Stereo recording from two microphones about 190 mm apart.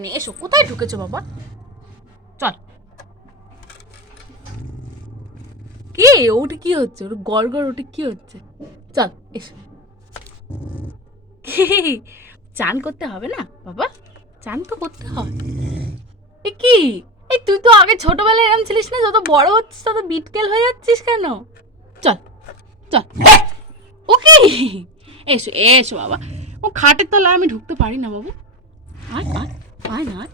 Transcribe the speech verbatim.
এসো, কোথায় ঢুকেছো বাবা? চল। কি ওটা কি হচ্ছে? ওর গড় গড় ওটা কি হচ্ছে? চল এসো। চান করতে হবে না বাবা? চান তো করতে হয়। এ কি, এই তুই তো আগে ছোটবেলায় এরম ছিলিস না? যত বড় হচ্ছিস তত বিটকেল হয়ে যাচ্ছিস কেন? চল চল। ও কি, এসো এসো বাবা। ও খাটের তলায় আমি ঢুকতে পারি না বাবু। আয় আয় আয় না।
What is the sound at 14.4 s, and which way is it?
Speech, 10° right (ahead or behind).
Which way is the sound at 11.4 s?
10° right (ahead or behind).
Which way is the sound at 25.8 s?
35° right (ahead or behind).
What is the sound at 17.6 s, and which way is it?
Speech, 25° right (ahead or behind).